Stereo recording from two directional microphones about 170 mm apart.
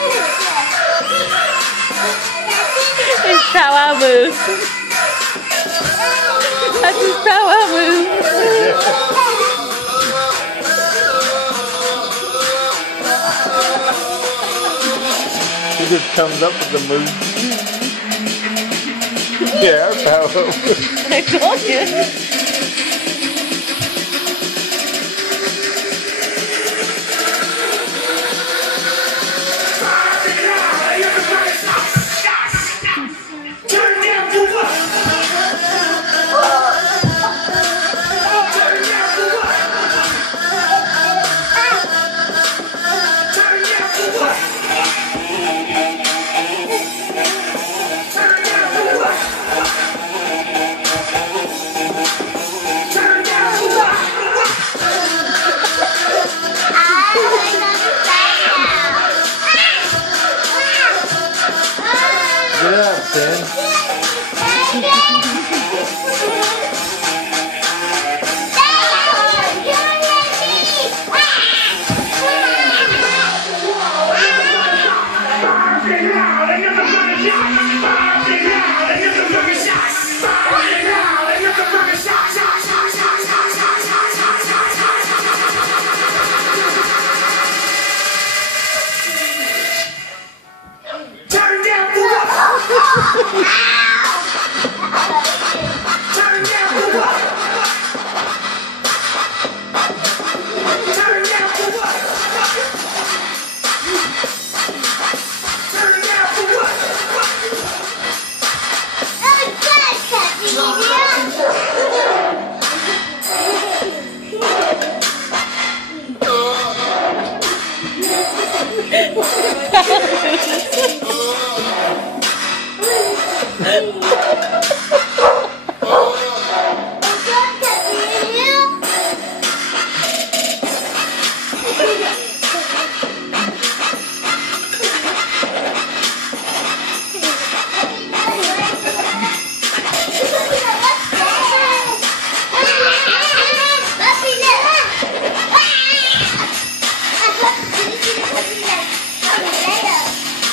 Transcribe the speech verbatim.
Shower move. That's his shower move. He just comes up with the move. Yeah, our power move. I told you. Get up, Finn.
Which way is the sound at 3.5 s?
5° right (ahead or behind).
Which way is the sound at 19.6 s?
35° left (ahead or behind).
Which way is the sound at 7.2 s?
10° right (ahead or behind).